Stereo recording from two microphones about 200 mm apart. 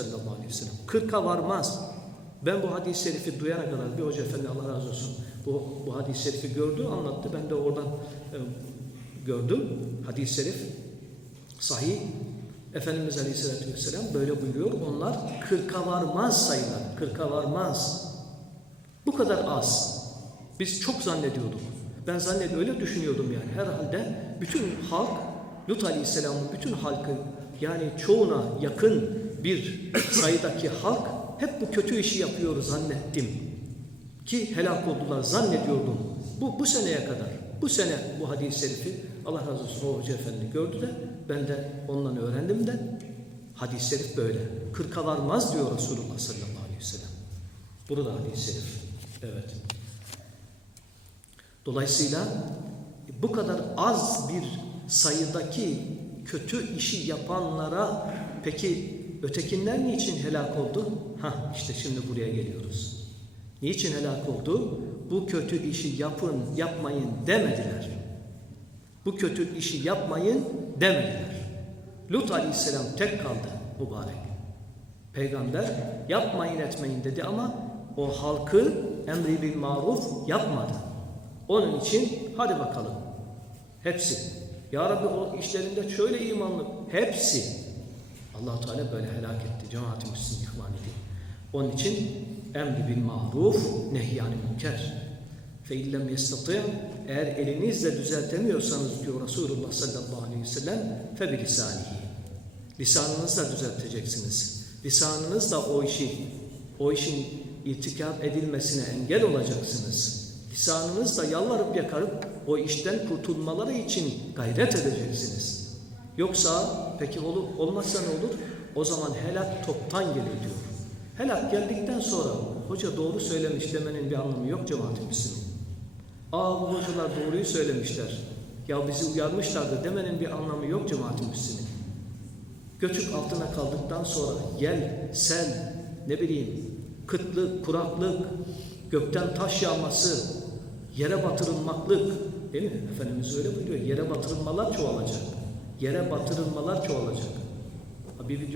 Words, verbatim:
sallallahu aleyhi ve sellem. Kırka varmaz. Ben bu hadis-i şerifi duyana kadar bir hoca efendi Allah razı olsun bu, bu hadis-i şerifi gördü, anlattı. Ben de oradan e, gördüm. Hadis-i şerif sahih. Efendimiz Aleyhisselatü Vesselam böyle buyuruyor. Onlar kırka varmaz sayılar. Kırka varmaz. Bu kadar az. Biz çok zannediyorduk. Ben zannediyorum, öyle düşünüyordum yani. Herhalde bütün halk, Lut Aleyhisselam'ın bütün halkı, yani çoğuna yakın bir sayıdaki halk hep bu kötü işi yapıyor zannettim. Ki helak oldular zannediyordum. Bu, bu seneye kadar. Bu sene bu hadis-i şerifi Allah razı olsun o hoca efendi gördü de ben de ondan öğrendim de hadis-i şerif böyle. Kırka varmaz diyor Resulullah sallallahu aleyhi ve sellem. Burada hadis-i şerif. Evet. Dolayısıyla bu kadar az bir sayıdaki kötü işi yapanlara peki ötekiler niçin helak oldu? Hah işte şimdi buraya geliyoruz. Niçin helak oldu? Bu kötü işi yapın, yapmayın demediler. Bu kötü işi yapmayın demediler. Lut Aleyhisselam tek kaldı mübarek. Peygamber yapmayın etmeyin dedi ama o halkı emri bil maruf yapmadı. Onun için hadi bakalım. Hepsi. Ya Rabbi o işlerinde şöyle imanlı. Hepsi. Allah-u Teala böyle helak etti. Cemaat-i Müslümin ihvan edin. Onun için emri bil maruf nehyan-ı münker. Fe illem yestati' eğer elinizle düzeltemiyorsanız diyor Resulullah sallallahu aleyhi ve sellem fe bilisanihi. Lisanınızla düzelteceksiniz. Lisanınızla o işi o işin irtikap edilmesine engel olacaksınız. Lisanınızla yalvarıp yakarıp o işten kurtulmaları için gayret edeceksiniz. Yoksa peki olur, olmazsa ne olur? O zaman helak toptan gelir diyor. Helak geldikten sonra hoca doğru söylemiş demenin bir anlamı yok cemaat-i Müslümin. Aa bu hocalar doğruyu söylemişler. Ya bizi uyarmışlardı demenin bir anlamı yok cemaat-i Müslümin. Göçük altına kaldıktan sonra yel, sel, ne bileyim kıtlık, kuraklık, gökten taş yağması, yere batırılmaklık, değil mi? Efendimiz öyle buyuruyor. Yere batırılmalar çoğalacak. Yere batırılmalar çoğalacak. Bir video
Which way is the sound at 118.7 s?
5° left (ahead or behind).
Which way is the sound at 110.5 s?
5° left (ahead or behind).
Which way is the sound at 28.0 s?
Centre (ahead or behind).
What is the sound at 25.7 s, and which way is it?
A man's voice, 5° left (ahead or behind).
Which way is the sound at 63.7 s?
5° left (ahead or behind).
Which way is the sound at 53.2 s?
5° left (ahead or behind).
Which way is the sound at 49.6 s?
35° left (ahead or behind).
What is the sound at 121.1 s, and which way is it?
A man's voice, 5° left (ahead or behind).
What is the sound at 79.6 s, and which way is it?
A man's voice, 5° left (ahead or behind).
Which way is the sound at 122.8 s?
5° left (ahead or behind).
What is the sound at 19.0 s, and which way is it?
A woman's voice, 5° left (ahead or behind).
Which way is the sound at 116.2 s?
Centre (ahead or behind).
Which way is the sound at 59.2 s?
5° left (ahead or behind).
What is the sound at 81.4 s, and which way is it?
A man's voice, 5° left (ahead or behind).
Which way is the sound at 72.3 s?
5° left (ahead or behind).